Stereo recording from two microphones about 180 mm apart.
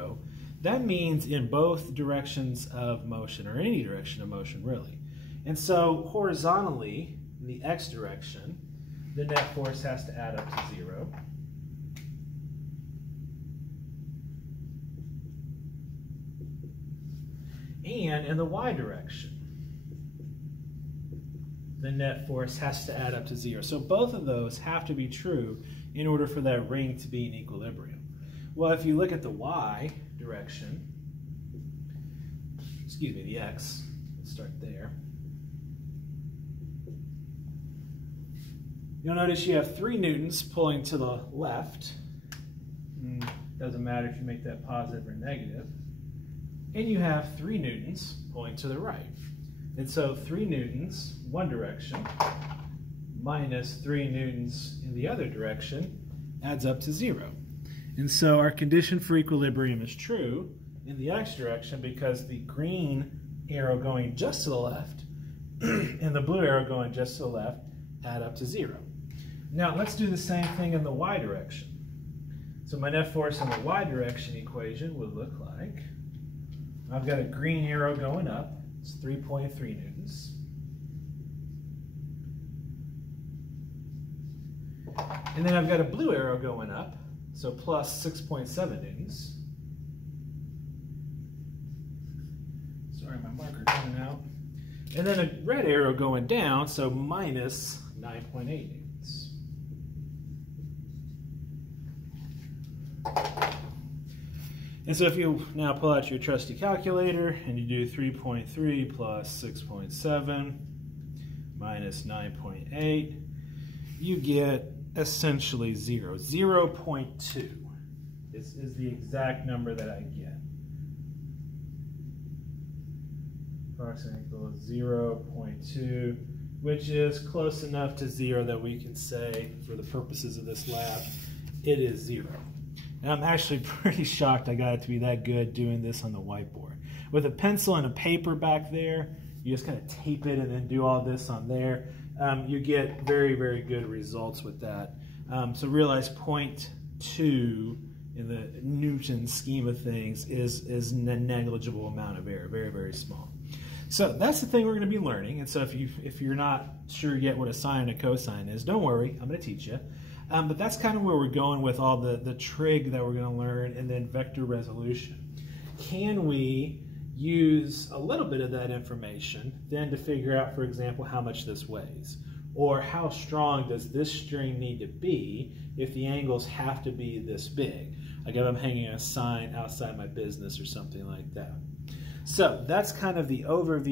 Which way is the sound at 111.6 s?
40° right (ahead or behind).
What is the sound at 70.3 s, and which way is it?
Speech, 15° right (ahead or behind).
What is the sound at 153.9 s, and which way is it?
Speech, 40° right (ahead or behind).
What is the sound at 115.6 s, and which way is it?
Speech, 35° right (ahead or behind).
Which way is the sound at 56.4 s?
35° right (ahead or behind).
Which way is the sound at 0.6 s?
40° right (ahead or behind).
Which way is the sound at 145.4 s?
35° right (ahead or behind).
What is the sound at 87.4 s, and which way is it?
Speech, 25° right (ahead or behind).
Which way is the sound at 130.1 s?
45° right (ahead or behind).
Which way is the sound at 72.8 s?
10° right (ahead or behind).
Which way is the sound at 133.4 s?
45° right (ahead or behind).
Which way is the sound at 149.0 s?
40° right (ahead or behind).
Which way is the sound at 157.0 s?
35° right (ahead or behind).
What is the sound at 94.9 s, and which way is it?
Speech, 15° right (ahead or behind).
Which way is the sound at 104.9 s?
40° right (ahead or behind).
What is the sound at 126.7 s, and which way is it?
Speech, centre (ahead or behind).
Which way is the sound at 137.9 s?
45° right (ahead or behind).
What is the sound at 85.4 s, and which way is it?
Speech, 15° right (ahead or behind).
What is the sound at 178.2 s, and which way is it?
Speech, 30° right (ahead or behind).